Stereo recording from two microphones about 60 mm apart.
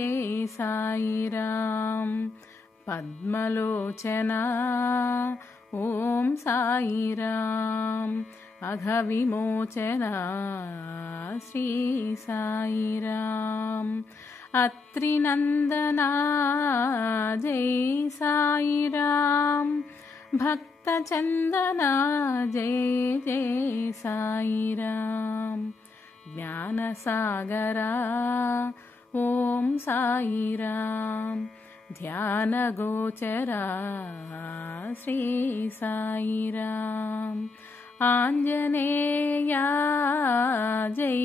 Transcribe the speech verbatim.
సాయిరాం పద్మలోచన ఓం సాయిరాం అఘ విమోచన శ్రీ సాయిరాం అత్రినందన జై సాయిరాం భక్తచందన జై జై సాయిరాం జ్ఞానసాగరా ఓం సాయిరాం ధ్యానగోచరా శ్రీ సాయిరాం ఆంజనేయ జై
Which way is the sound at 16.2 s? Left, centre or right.
Left.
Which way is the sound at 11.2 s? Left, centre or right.
Left.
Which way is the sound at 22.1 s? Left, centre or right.
Left.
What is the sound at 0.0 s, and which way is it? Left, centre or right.
Music, left.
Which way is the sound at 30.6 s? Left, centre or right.
Left.